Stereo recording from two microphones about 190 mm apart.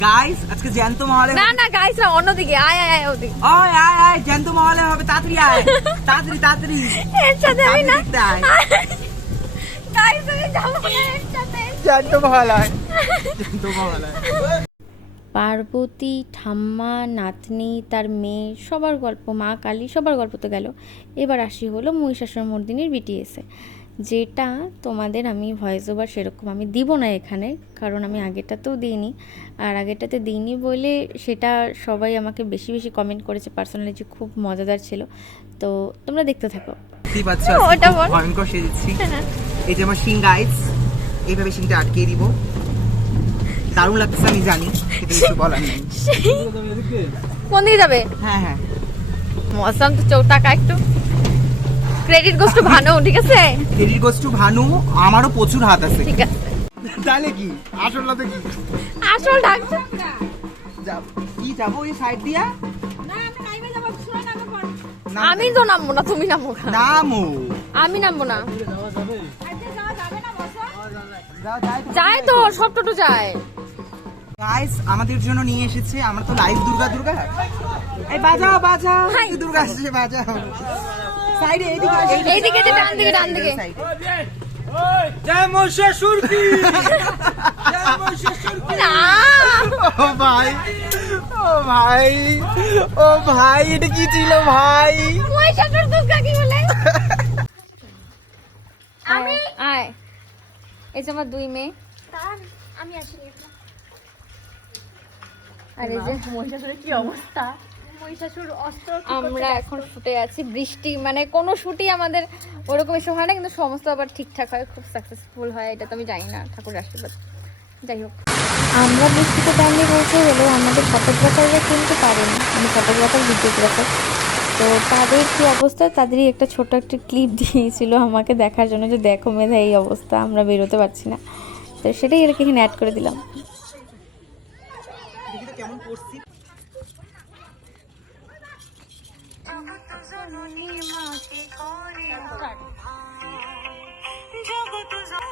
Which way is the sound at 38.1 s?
10° right (ahead or behind).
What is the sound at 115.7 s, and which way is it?
Speech, 5° right (ahead or behind).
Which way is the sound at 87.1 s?
10° left (ahead or behind).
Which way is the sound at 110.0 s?
10° right (ahead or behind).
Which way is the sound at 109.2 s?
30° left (ahead or behind).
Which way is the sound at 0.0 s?
10° right (ahead or behind).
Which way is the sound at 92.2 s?
25° right (ahead or behind).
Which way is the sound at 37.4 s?
5° left (ahead or behind).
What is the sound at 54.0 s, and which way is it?
Speech, 20° right (ahead or behind).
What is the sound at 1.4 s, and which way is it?
Speech, centre (ahead or behind).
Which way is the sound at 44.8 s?
10° left (ahead or behind).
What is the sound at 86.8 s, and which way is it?
Speech, 10° right (ahead or behind).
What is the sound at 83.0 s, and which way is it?
Speech, 20° right (ahead or behind).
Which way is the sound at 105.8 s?
15° right (ahead or behind).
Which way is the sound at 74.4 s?
15° right (ahead or behind).